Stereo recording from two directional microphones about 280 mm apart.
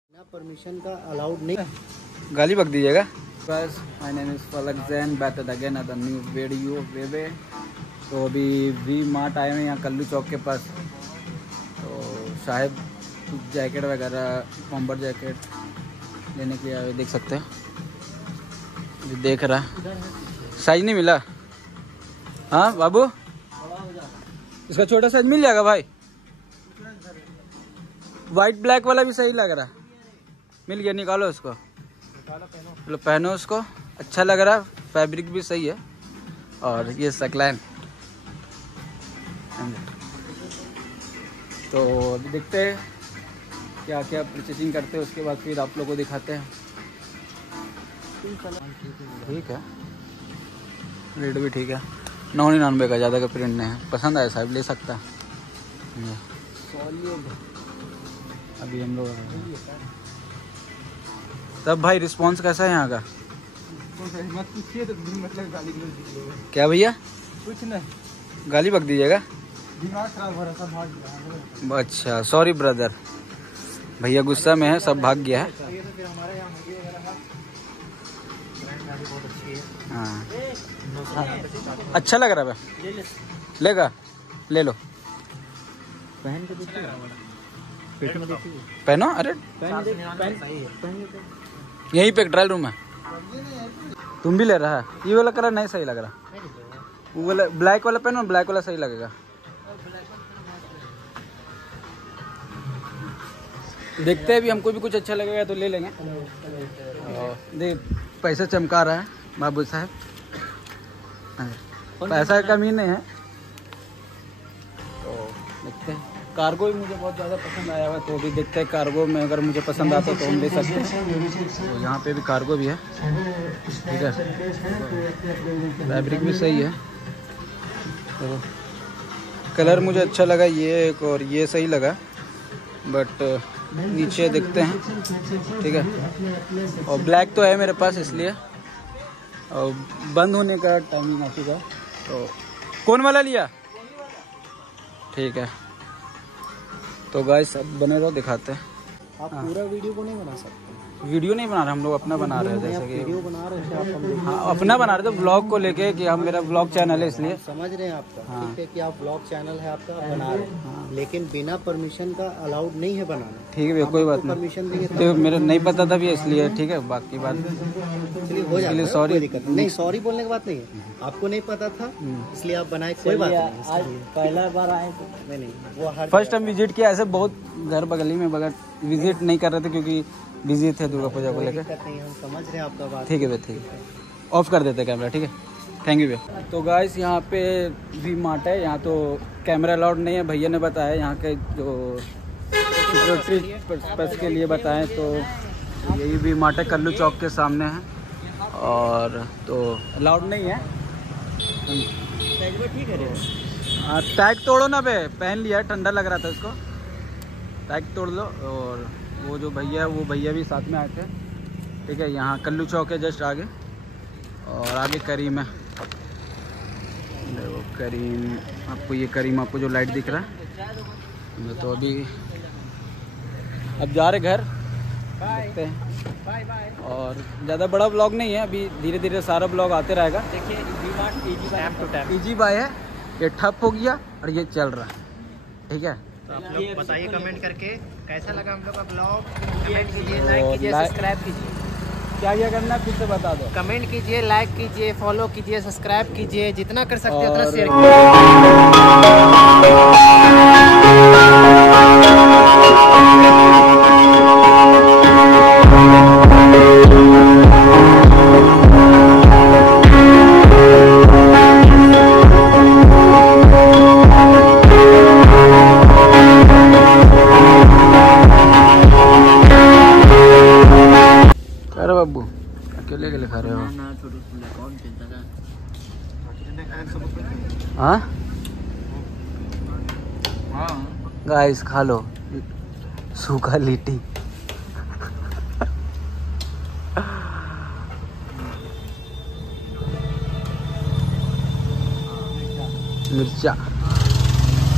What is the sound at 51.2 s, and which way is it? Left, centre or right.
A man's voice, centre.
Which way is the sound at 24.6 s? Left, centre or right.
Centre.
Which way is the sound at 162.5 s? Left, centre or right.
Centre.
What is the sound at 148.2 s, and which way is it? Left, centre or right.
A man's voice, centre.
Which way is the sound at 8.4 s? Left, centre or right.
Centre.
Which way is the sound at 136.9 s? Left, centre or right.
Centre.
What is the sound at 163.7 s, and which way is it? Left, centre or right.
Speech, centre.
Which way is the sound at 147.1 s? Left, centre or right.
Centre.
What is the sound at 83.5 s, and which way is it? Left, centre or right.
Speech, centre.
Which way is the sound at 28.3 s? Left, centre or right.
Centre.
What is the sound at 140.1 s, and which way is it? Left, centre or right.
Speech, centre.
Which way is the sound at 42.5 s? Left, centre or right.
Centre.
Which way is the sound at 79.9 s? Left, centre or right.
Centre.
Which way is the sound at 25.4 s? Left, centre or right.
Centre.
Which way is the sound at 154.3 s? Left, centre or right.
Centre.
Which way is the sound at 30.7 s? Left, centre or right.
Centre.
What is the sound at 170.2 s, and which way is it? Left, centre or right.
Speech, centre.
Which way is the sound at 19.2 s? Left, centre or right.
Centre.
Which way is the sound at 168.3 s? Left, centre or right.
Left.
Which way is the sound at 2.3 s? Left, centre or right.
Centre.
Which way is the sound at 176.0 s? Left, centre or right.
Centre.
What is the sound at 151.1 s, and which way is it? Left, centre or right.
A man's voice, centre.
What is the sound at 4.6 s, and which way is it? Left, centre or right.
Speech, centre.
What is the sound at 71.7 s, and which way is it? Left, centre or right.
A man's voice, centre.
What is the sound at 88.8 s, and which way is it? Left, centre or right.
A man's voice, centre.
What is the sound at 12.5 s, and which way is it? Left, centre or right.
Speech, centre.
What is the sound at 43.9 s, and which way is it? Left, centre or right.
Speech, centre.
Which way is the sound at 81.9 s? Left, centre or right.
Centre.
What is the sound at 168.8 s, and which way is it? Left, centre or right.
Speech, centre.